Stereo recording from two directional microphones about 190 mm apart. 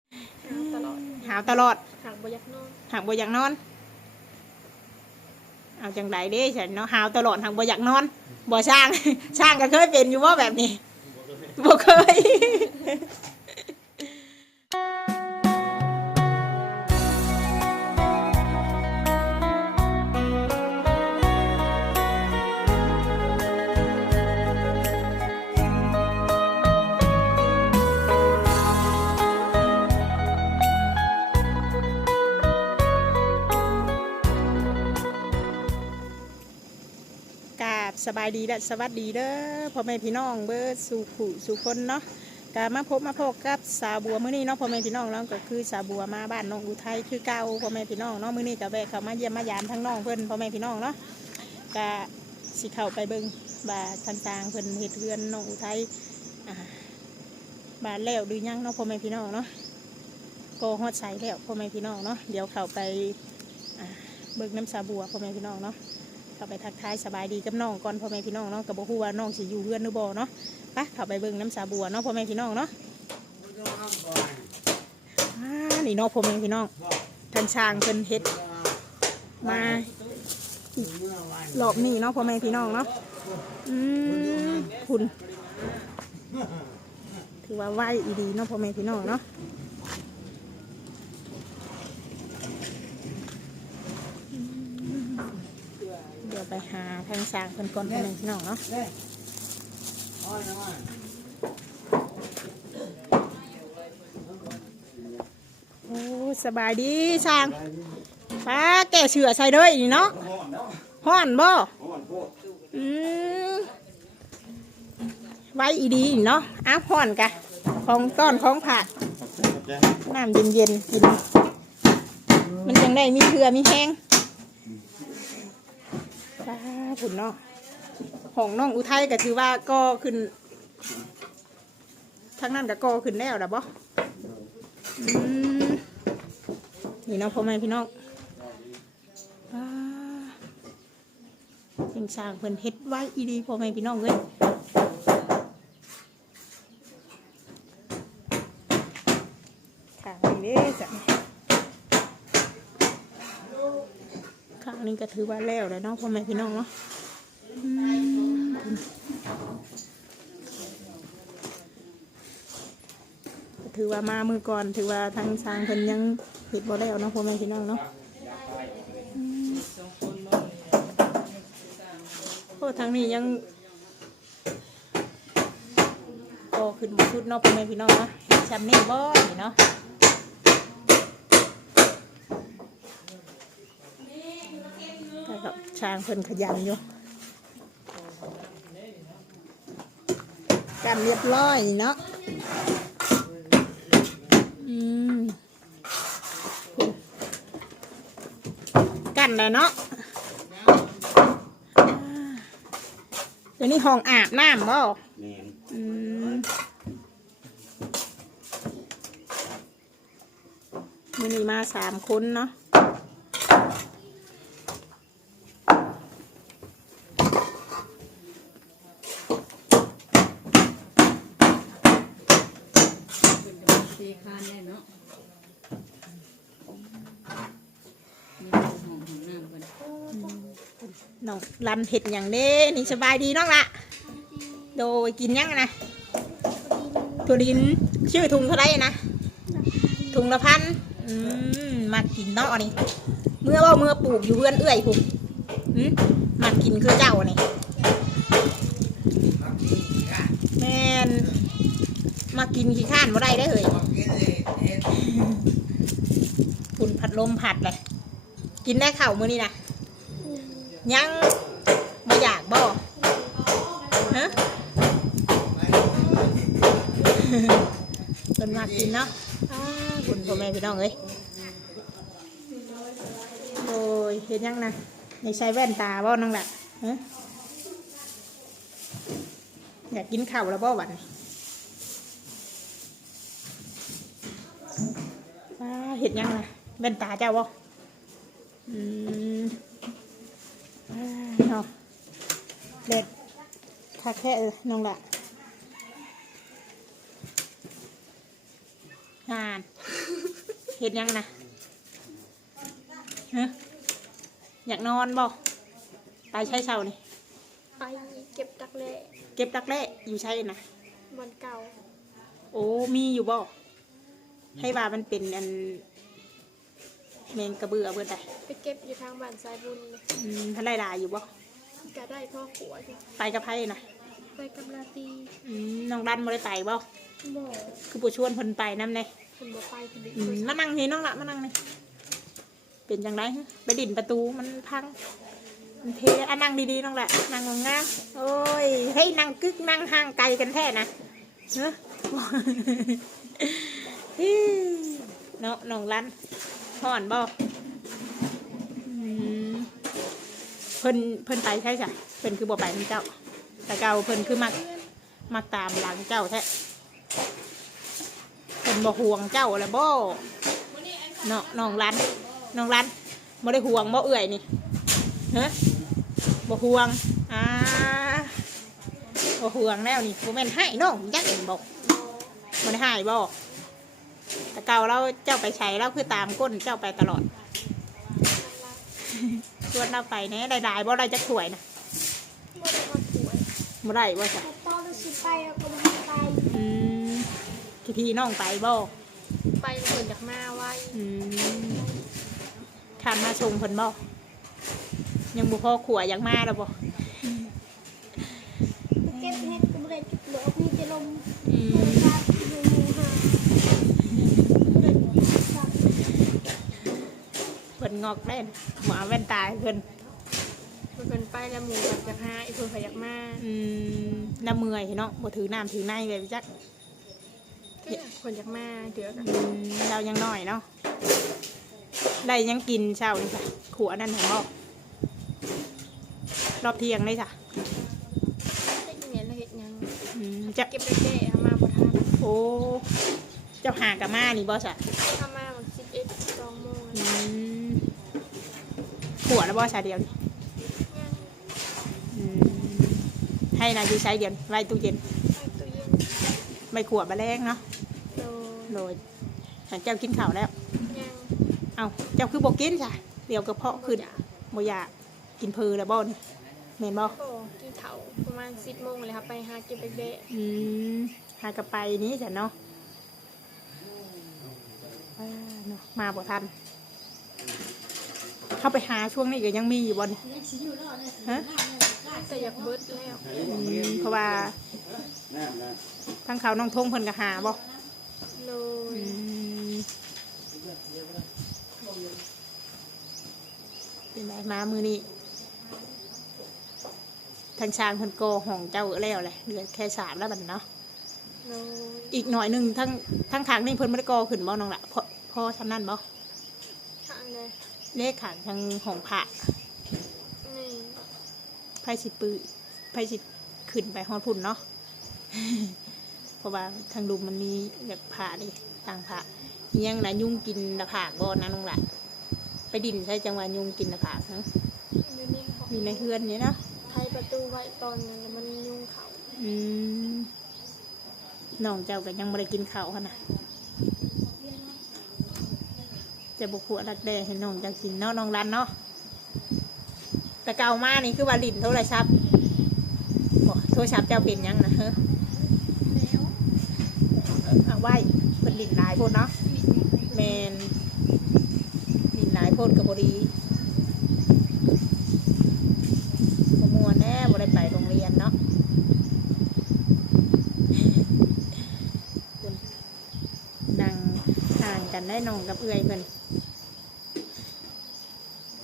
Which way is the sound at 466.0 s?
5° left (ahead or behind).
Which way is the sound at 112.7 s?
5° left (ahead or behind).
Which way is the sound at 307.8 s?
5° right (ahead or behind).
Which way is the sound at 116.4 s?
10° left (ahead or behind).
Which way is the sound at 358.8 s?
Centre (ahead or behind).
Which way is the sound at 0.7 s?
Centre (ahead or behind).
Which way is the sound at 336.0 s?
10° left (ahead or behind).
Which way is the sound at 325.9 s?
Centre (ahead or behind).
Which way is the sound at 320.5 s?
5° left (ahead or behind).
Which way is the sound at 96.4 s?
10° left (ahead or behind).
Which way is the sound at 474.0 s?
5° left (ahead or behind).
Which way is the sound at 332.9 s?
Centre (ahead or behind).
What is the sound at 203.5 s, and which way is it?
Speech, 10° left (ahead or behind).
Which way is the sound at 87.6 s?
10° left (ahead or behind).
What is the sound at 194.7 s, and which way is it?
Speech, 25° left (ahead or behind).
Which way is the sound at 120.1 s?
10° left (ahead or behind).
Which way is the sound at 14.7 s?
Centre (ahead or behind).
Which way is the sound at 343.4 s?
5° left (ahead or behind).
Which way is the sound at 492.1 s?
Centre (ahead or behind).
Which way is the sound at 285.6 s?
5° left (ahead or behind).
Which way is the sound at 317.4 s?
5° left (ahead or behind).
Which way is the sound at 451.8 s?
Centre (ahead or behind).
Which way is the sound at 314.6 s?
5° left (ahead or behind).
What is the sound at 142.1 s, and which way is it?
A woman's voice, centre (ahead or behind).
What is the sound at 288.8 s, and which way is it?
Speech, 5° left (ahead or behind).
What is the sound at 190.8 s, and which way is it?
Speech, 15° left (ahead or behind).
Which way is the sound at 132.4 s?
5° left (ahead or behind).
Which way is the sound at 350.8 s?
5° left (ahead or behind).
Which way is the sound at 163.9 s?
5° left (ahead or behind).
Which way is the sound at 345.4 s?
10° left (ahead or behind).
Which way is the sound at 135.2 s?
Centre (ahead or behind).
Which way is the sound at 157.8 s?
55° left (ahead or behind).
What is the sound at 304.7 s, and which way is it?
A woman's voice, 5° left (ahead or behind).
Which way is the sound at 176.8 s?
10° right (ahead or behind).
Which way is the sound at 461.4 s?
5° left (ahead or behind).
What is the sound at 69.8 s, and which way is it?
Speech, centre (ahead or behind).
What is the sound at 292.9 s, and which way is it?
Speech, 15° left (ahead or behind).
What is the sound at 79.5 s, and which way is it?
Speech, 10° left (ahead or behind).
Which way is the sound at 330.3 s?
Centre (ahead or behind).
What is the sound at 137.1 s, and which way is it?
Speech, centre (ahead or behind).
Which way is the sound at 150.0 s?
10° left (ahead or behind).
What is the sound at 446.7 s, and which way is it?
Speech, centre (ahead or behind).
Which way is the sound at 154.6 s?
5° left (ahead or behind).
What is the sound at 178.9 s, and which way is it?
Speech, centre (ahead or behind).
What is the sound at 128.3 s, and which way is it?
Speech, 5° left (ahead or behind).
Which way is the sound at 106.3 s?
10° left (ahead or behind).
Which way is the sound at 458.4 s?
Centre (ahead or behind).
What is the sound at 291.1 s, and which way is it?
Speech, 10° left (ahead or behind).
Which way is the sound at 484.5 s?
Centre (ahead or behind).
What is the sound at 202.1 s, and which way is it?
Bird, centre (ahead or behind).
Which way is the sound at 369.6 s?
5° left (ahead or behind).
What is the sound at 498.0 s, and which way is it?
Speech, centre (ahead or behind).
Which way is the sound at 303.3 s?
5° left (ahead or behind).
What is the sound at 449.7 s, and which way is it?
Speech, centre (ahead or behind).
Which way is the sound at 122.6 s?
Centre (ahead or behind).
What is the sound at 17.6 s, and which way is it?
Music, centre (ahead or behind).